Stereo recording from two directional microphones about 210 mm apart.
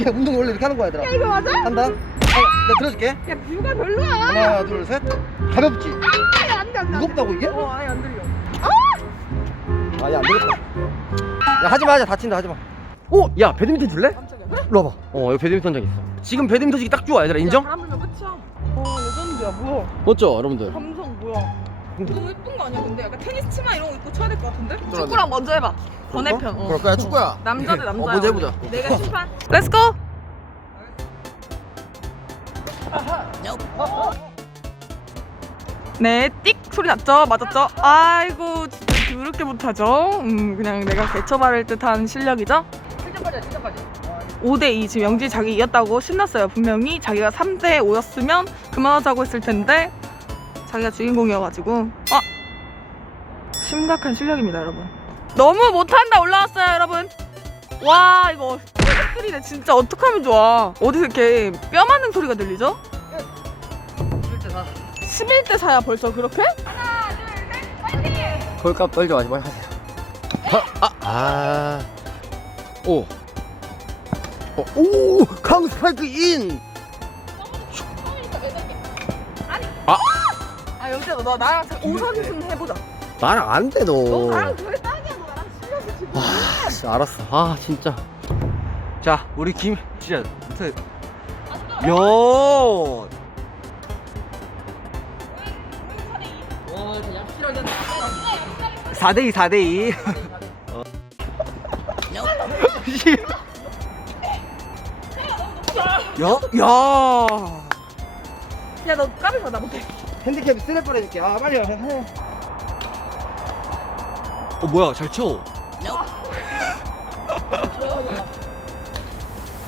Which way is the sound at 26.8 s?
20° right (ahead or behind).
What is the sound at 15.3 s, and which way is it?
Speech, centre (ahead or behind).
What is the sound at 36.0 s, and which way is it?
Speech, centre (ahead or behind).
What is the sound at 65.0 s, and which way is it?
Speech, 10° left (ahead or behind).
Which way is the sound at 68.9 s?
15° left (ahead or behind).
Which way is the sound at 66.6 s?
10° left (ahead or behind).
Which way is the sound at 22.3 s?
55° right (ahead or behind).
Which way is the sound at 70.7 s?
Centre (ahead or behind).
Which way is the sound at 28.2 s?
5° right (ahead or behind).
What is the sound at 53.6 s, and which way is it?
Speech, 5° right (ahead or behind).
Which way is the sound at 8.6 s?
10° left (ahead or behind).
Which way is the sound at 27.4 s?
5° left (ahead or behind).